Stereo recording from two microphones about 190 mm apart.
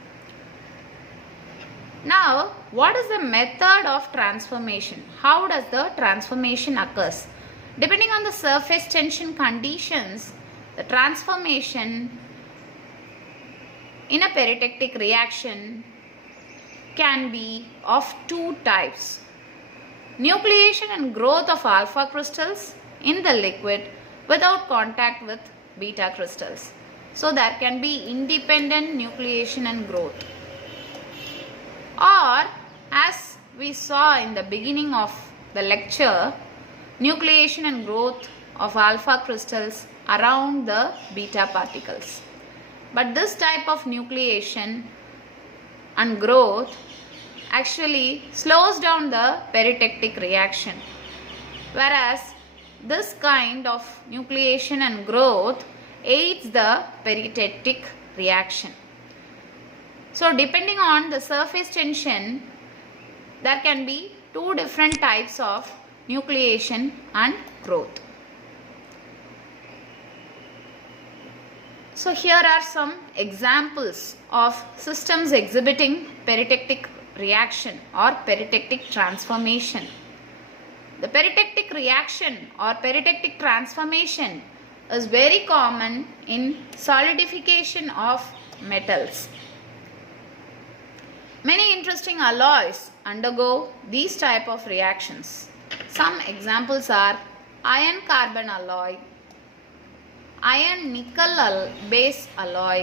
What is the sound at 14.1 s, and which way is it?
A woman's voice, 10° right (ahead or behind).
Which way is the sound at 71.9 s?
15° right (ahead or behind).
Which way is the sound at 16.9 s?
10° right (ahead or behind).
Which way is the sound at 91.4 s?
15° right (ahead or behind).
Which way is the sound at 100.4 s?
15° right (ahead or behind).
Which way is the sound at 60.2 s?
10° right (ahead or behind).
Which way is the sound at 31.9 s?
10° right (ahead or behind).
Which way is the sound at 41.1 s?
10° right (ahead or behind).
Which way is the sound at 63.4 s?
10° right (ahead or behind).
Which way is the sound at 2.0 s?
10° right (ahead or behind).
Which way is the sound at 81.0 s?
10° right (ahead or behind).